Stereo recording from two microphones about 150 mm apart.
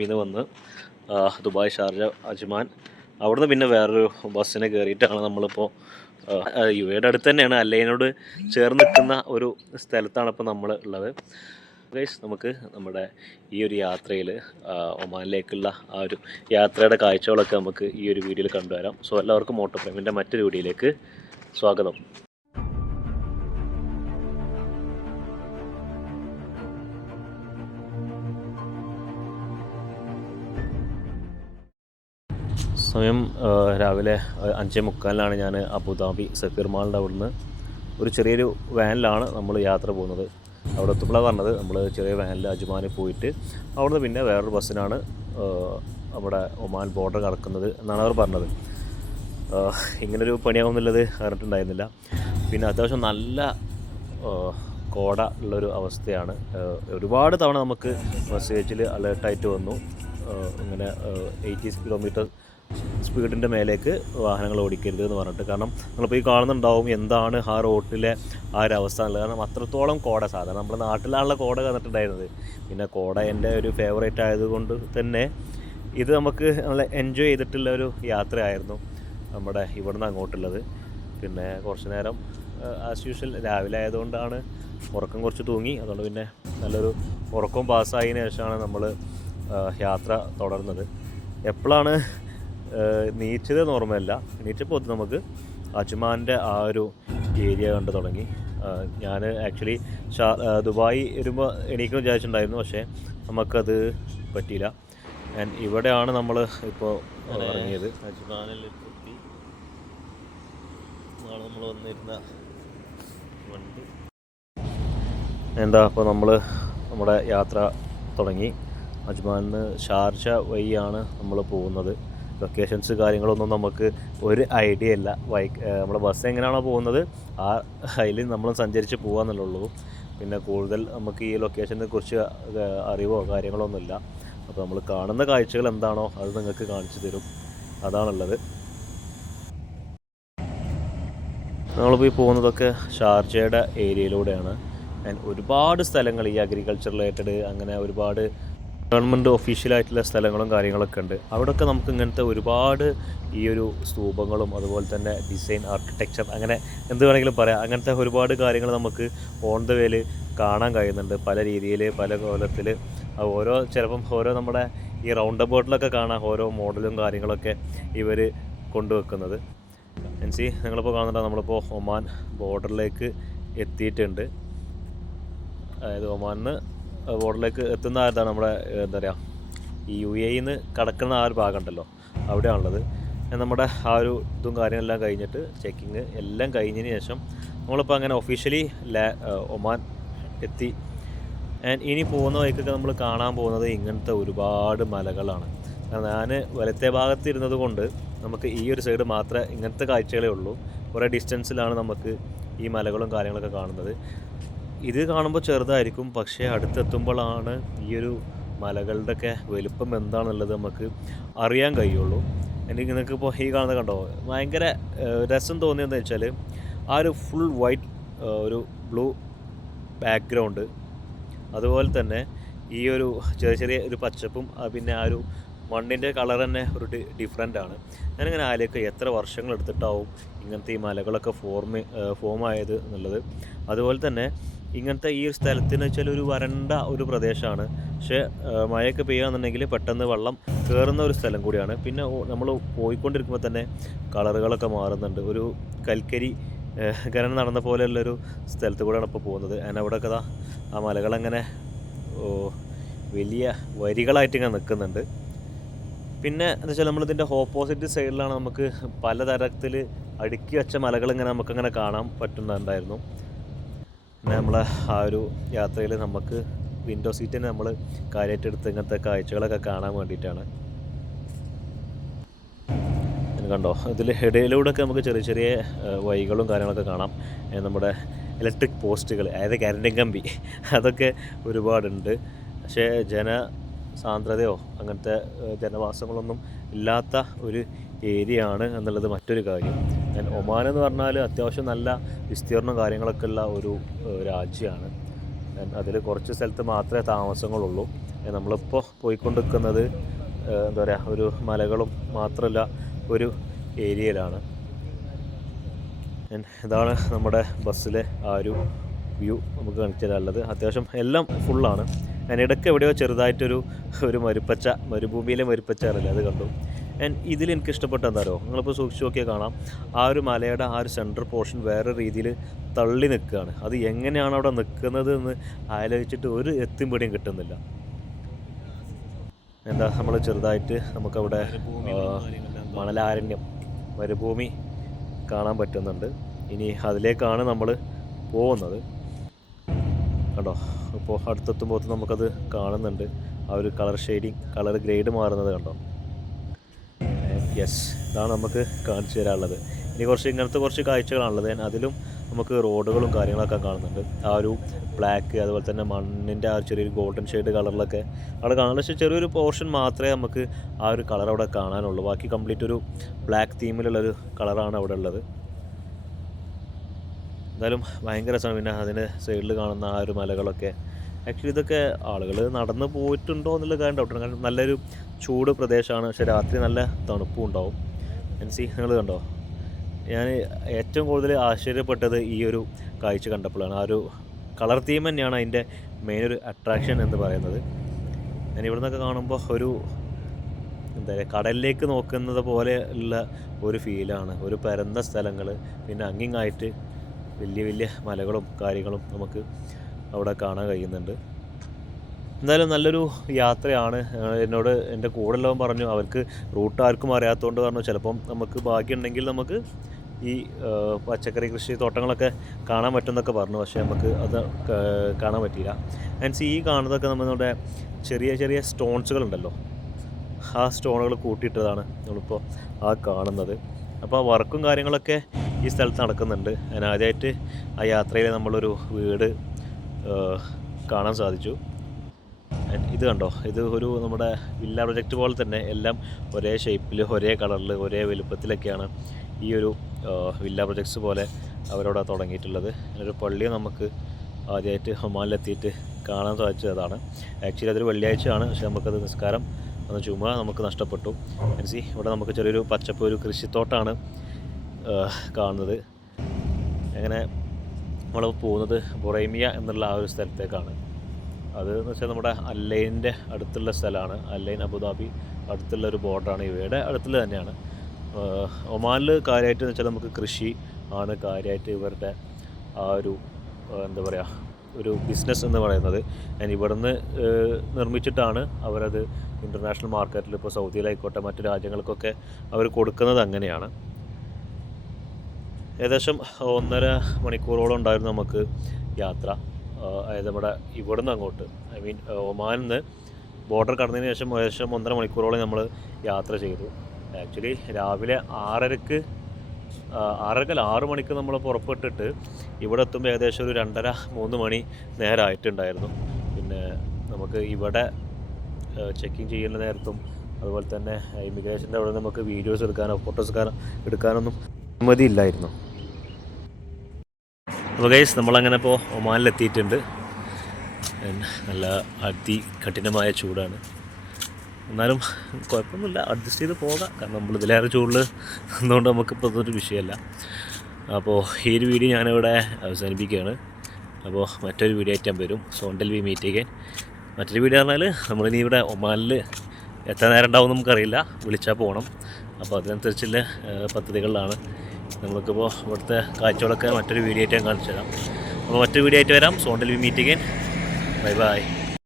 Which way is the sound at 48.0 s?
15° left (ahead or behind).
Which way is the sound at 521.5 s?
Centre (ahead or behind).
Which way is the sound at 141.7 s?
5° left (ahead or behind).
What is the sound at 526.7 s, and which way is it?
Speech, 5° left (ahead or behind).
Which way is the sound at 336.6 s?
5° left (ahead or behind).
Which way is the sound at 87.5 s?
5° left (ahead or behind).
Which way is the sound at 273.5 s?
Centre (ahead or behind).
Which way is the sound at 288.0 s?
10° left (ahead or behind).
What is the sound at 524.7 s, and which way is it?
Speech, 5° right (ahead or behind).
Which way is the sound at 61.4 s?
10° left (ahead or behind).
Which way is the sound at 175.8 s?
Centre (ahead or behind).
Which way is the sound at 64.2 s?
10° left (ahead or behind).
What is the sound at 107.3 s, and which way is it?
Speech, 30° right (ahead or behind).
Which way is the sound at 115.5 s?
5° left (ahead or behind).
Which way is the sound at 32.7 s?
5° left (ahead or behind).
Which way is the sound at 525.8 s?
15° right (ahead or behind).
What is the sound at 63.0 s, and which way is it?
Speech, 10° left (ahead or behind).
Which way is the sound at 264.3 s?
5° left (ahead or behind).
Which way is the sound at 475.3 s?
5° left (ahead or behind).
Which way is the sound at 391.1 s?
Centre (ahead or behind).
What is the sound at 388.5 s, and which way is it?
Speech, centre (ahead or behind).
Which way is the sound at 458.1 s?
10° right (ahead or behind).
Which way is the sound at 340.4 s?
Centre (ahead or behind).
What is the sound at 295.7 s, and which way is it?
Speech, 10° left (ahead or behind).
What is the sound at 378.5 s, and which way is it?
Speech, 5° left (ahead or behind).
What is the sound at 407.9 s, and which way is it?
Speech, centre (ahead or behind).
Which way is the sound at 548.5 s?
Centre (ahead or behind).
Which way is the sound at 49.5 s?
15° left (ahead or behind).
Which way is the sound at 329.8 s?
5° left (ahead or behind).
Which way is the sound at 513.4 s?
5° left (ahead or behind).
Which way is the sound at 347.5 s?
5° left (ahead or behind).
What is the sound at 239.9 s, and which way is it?
Speech, 5° left (ahead or behind).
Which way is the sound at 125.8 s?
15° left (ahead or behind).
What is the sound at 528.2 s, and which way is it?
Speech, 5° right (ahead or behind).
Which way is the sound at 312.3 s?
5° left (ahead or behind).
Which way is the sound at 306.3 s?
5° left (ahead or behind).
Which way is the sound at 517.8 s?
5° right (ahead or behind).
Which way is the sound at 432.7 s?
Centre (ahead or behind).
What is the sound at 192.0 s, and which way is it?
Speech, centre (ahead or behind).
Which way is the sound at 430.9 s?
15° left (ahead or behind).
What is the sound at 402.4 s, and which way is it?
Speech, centre (ahead or behind).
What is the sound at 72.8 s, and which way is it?
Speech, 5° left (ahead or behind).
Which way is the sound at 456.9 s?
5° left (ahead or behind).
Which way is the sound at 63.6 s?
20° left (ahead or behind).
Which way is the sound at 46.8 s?
Centre (ahead or behind).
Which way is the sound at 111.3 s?
35° right (ahead or behind).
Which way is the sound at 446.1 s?
10° left (ahead or behind).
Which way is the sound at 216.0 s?
Centre (ahead or behind).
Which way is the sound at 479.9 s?
15° right (ahead or behind).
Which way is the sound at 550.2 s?
75° right (ahead or behind).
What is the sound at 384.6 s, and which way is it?
Speech, centre (ahead or behind).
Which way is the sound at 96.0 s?
10° left (ahead or behind).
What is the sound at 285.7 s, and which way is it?
Speech, 10° left (ahead or behind).